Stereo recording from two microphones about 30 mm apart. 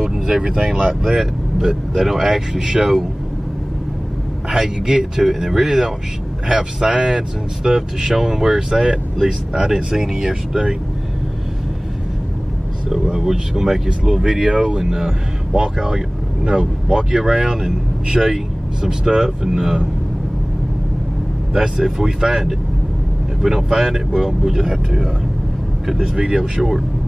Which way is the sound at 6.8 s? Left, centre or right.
Right.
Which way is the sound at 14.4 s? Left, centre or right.
Right.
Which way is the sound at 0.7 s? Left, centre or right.
Centre.